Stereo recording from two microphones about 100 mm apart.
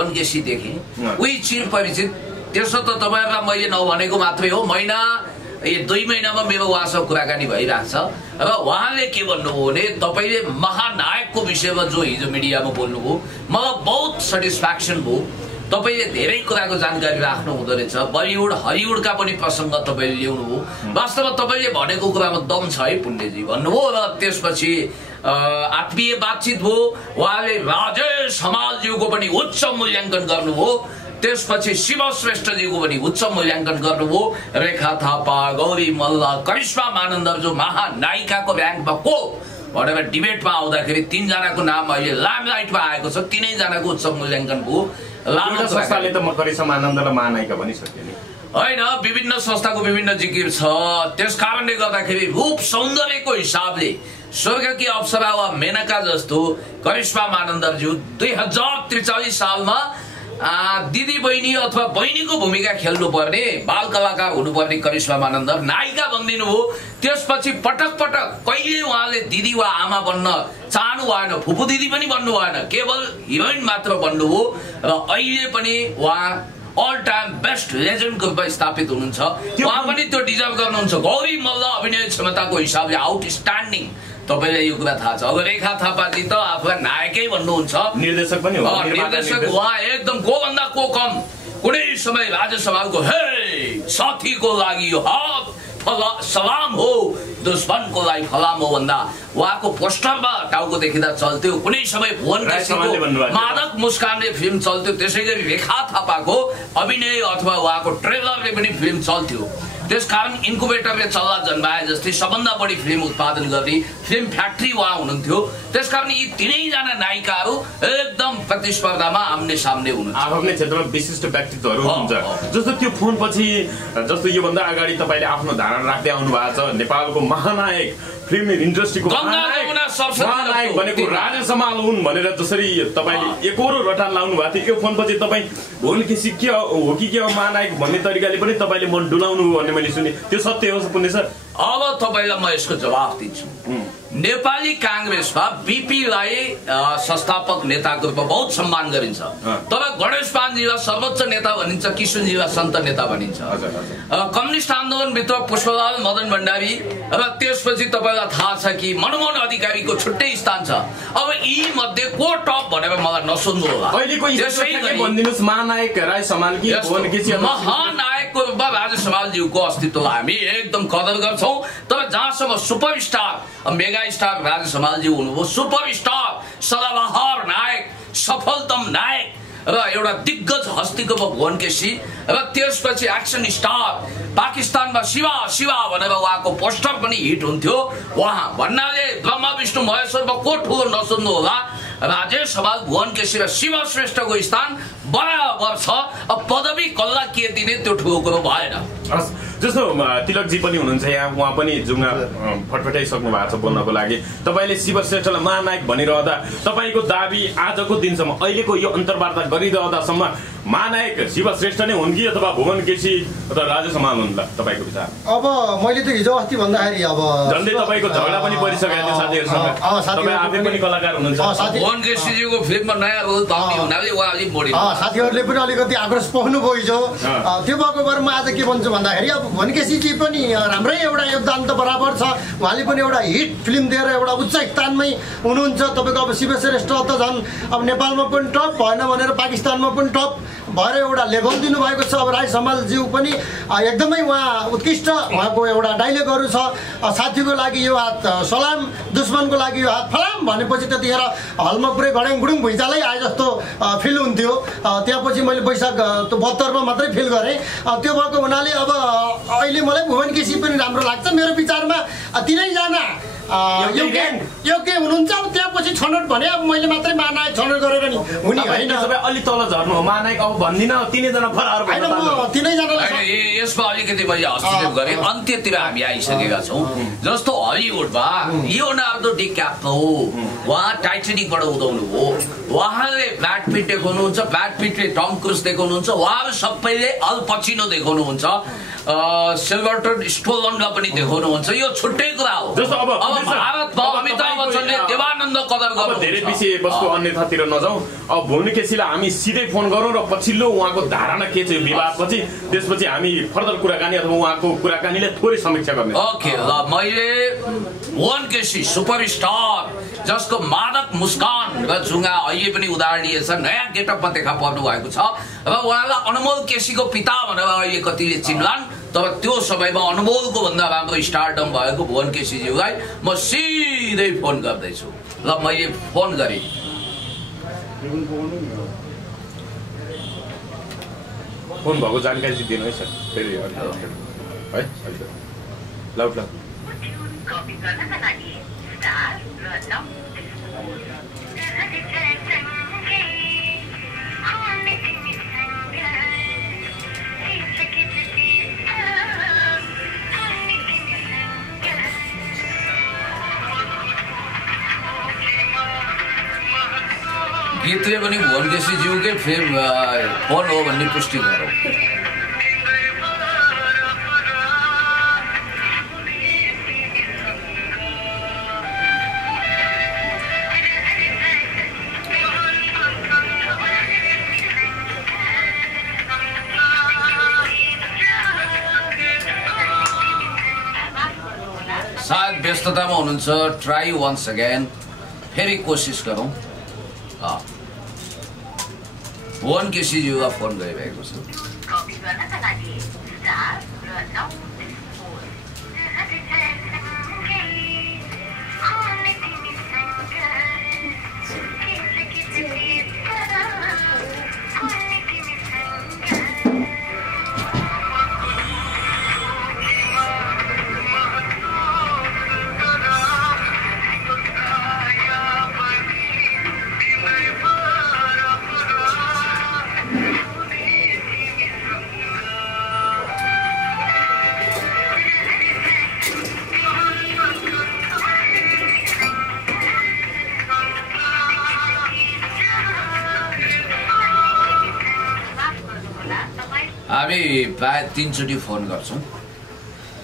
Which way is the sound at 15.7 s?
5° left (ahead or behind).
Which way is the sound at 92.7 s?
5° left (ahead or behind).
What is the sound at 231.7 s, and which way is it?
A man's voice, 5° right (ahead or behind).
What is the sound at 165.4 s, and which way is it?
Speech, 20° right (ahead or behind).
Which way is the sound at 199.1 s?
25° right (ahead or behind).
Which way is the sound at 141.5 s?
10° left (ahead or behind).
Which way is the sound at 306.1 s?
5° left (ahead or behind).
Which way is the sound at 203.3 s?
25° right (ahead or behind).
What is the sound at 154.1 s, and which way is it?
Speech, 5° left (ahead or behind).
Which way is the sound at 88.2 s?
15° right (ahead or behind).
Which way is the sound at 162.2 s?
5° left (ahead or behind).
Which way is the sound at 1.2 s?
5° left (ahead or behind).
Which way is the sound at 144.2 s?
5° left (ahead or behind).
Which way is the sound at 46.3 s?
20° right (ahead or behind).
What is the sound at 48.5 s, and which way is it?
A man's voice, 5° left (ahead or behind).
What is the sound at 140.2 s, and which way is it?
A man's voice, 25° right (ahead or behind).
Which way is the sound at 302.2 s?
20° right (ahead or behind).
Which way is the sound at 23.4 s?
5° left (ahead or behind).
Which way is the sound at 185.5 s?
5° left (ahead or behind).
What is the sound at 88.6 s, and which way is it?
A man's voice, centre (ahead or behind).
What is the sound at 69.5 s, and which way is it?
A man's voice, 5° left (ahead or behind).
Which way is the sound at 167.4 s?
5° left (ahead or behind).